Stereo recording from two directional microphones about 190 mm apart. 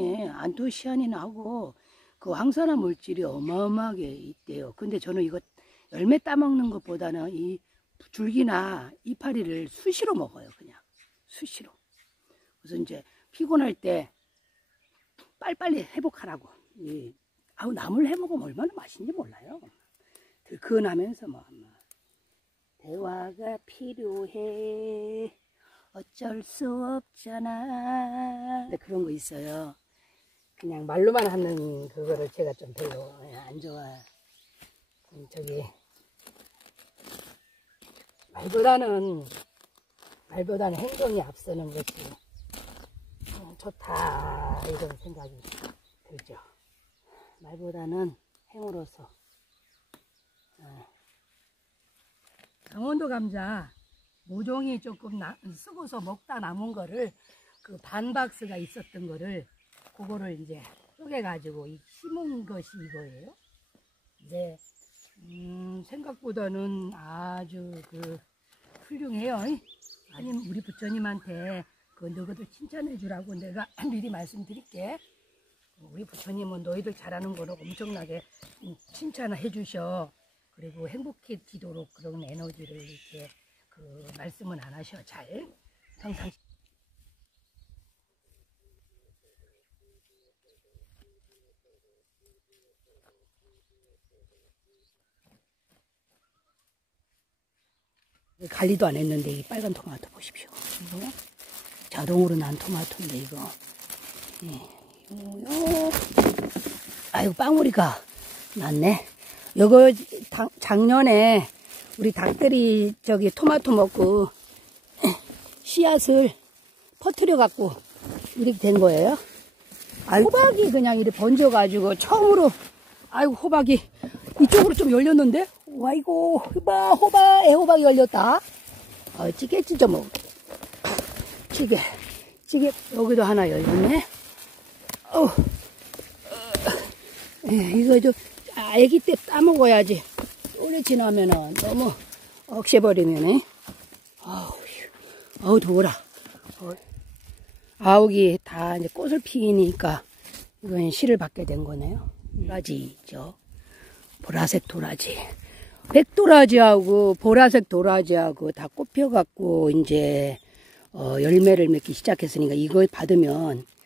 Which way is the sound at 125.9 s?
10° left (ahead or behind).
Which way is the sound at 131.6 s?
15° right (ahead or behind).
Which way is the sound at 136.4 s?
10° right (ahead or behind).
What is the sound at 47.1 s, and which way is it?
Speech, 15° left (ahead or behind).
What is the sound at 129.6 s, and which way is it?
Speech, 15° right (ahead or behind).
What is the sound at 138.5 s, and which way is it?
Speech, 35° right (ahead or behind).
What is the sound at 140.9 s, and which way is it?
Speech, 50° right (ahead or behind).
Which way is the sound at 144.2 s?
25° right (ahead or behind).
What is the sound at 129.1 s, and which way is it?
Speech, centre (ahead or behind).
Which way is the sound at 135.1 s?
10° right (ahead or behind).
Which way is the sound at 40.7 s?
30° left (ahead or behind).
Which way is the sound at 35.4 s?
20° left (ahead or behind).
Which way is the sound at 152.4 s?
Centre (ahead or behind).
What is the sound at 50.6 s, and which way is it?
Dog, 20° left (ahead or behind).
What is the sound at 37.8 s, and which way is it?
Tearing, 25° left (ahead or behind).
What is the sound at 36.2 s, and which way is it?
Crumpling, 25° left (ahead or behind).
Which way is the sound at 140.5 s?
45° right (ahead or behind).